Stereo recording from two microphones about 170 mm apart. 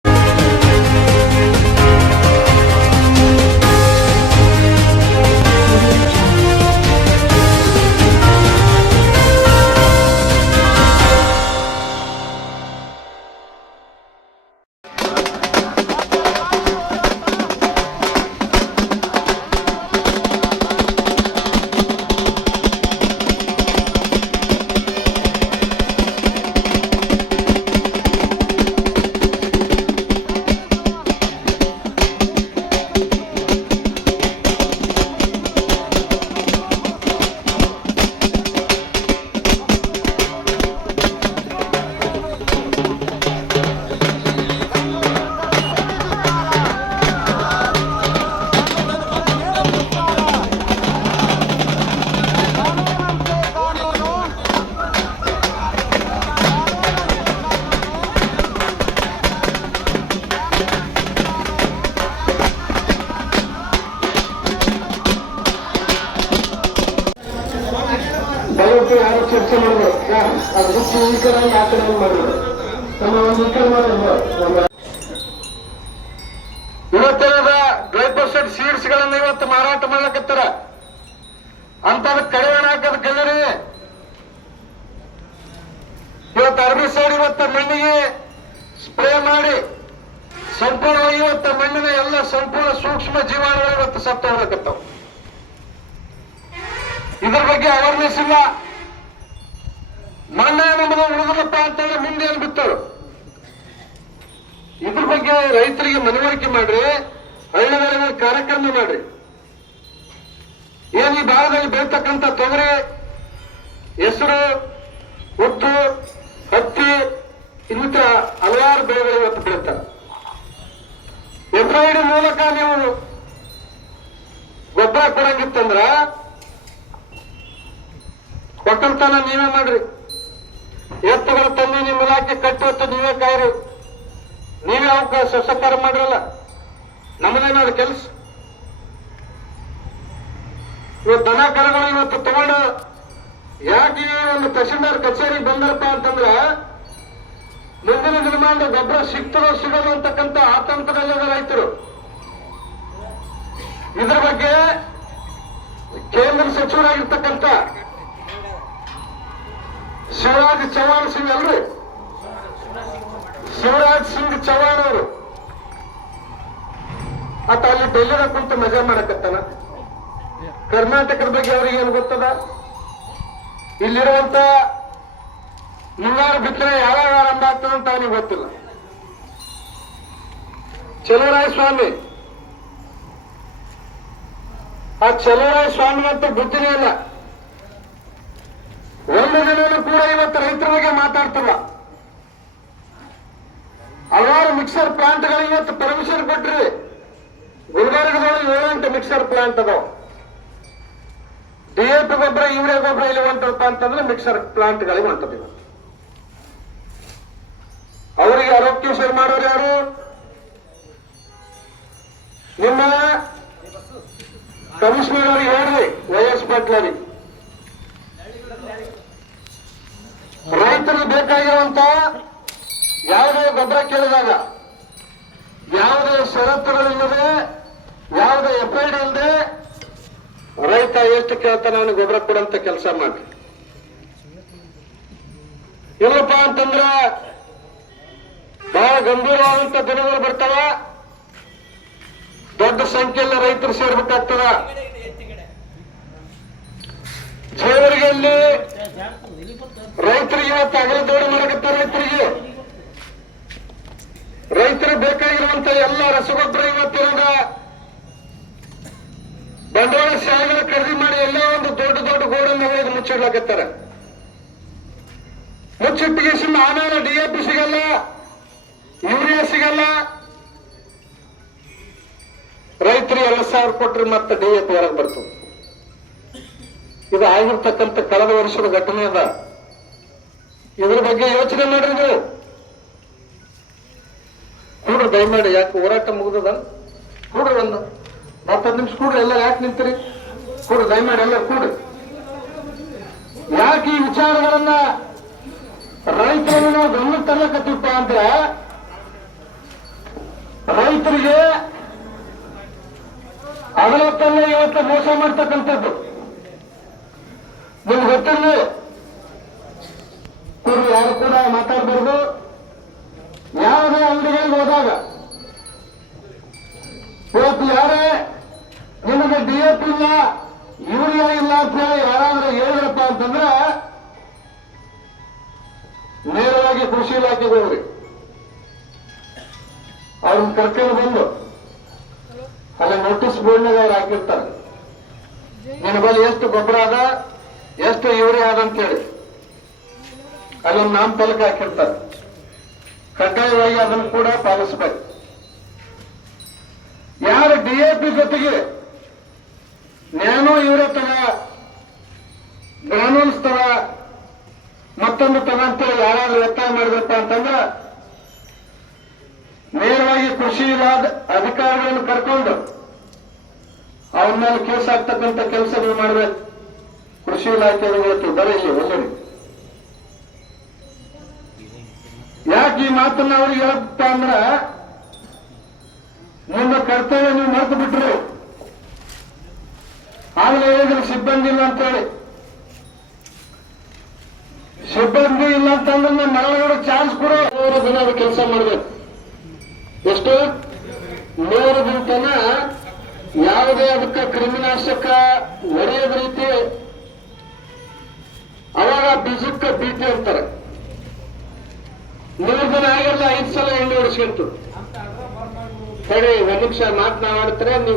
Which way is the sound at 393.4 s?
60° left (ahead or behind).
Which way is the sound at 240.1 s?
85° left.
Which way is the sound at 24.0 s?
50° left (ahead or behind).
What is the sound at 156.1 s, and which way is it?
A man's voice, 80° left.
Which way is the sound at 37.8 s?
55° left (ahead or behind).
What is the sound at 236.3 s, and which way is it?
Speech, 85° left.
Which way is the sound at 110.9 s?
90° left.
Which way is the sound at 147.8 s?
90° left.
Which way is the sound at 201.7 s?
90° left.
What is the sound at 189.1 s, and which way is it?
A man's voice, 90° left.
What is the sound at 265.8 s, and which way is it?
A man's voice, 90° left.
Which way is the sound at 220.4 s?
90° left.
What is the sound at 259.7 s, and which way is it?
A man's voice, 90° left.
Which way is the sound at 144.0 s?
90° left.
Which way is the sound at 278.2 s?
90° left.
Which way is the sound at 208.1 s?
90° left.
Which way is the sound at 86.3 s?
75° left (ahead or behind).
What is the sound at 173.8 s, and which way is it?
A man's voice, 90° left.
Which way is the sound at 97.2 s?
85° left.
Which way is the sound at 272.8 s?
90° left.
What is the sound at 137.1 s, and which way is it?
A man's voice, 90° left.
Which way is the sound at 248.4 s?
75° left (ahead or behind).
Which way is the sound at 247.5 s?
90° left.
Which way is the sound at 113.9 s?
90° left.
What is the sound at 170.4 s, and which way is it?
A man's voice, 90° left.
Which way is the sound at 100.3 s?
85° left.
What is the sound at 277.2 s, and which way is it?
Speech, 30° left (ahead or behind).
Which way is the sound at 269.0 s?
90° left.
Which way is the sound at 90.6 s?
75° left (ahead or behind).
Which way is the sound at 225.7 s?
90° left.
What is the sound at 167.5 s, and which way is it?
A man's voice, 90° left.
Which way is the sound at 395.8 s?
60° left (ahead or behind).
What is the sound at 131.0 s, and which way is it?
A man's voice, 90° left.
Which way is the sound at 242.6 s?
35° left (ahead or behind).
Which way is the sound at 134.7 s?
80° left.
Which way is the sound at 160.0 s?
80° left.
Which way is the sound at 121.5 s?
75° left (ahead or behind).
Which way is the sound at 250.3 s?
85° left.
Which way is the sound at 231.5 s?
90° left.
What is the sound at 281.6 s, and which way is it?
A man's voice, 90° left.